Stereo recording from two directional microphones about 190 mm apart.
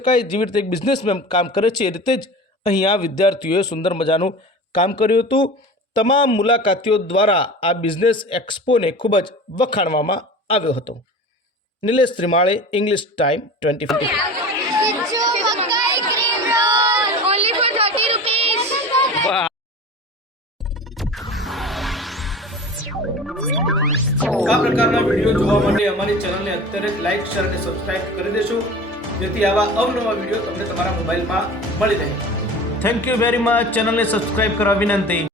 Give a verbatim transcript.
જેવી રીતે એક બિઝનેસમેન કામ કરે છે એ રીતે જ અહીં આ વિદ્યાર્થીઓએ સુંદર મજાનું કામ કર્યું હતું। તમામ મુલાકાતીઓ દ્વારા આ બિઝનેસ એક્સપોને ખૂબ જ વખાણવામાં આવ્યો હતો। Nilesh ત્રિમાળે, English time twenty four. આ પ્રકારના વિડીયો જોવા માટે અમારી ચેનલને અત્યારે જ લાઈક, શેર અને સબસ્ક્રાઇબ કરી દેશો જેથી આવા અવનવા વિડીયો તમને તમારા મોબાઈલમાં મળી રહે। Thank you very much. ચેનલને સબસ્ક્રાઇબ કરવા વિનંતી।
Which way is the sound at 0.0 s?
25° left (ahead or behind).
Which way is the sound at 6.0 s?
25° left (ahead or behind).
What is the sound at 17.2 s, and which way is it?
Chatter, 30° right (ahead or behind).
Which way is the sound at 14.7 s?
15° right (ahead or behind).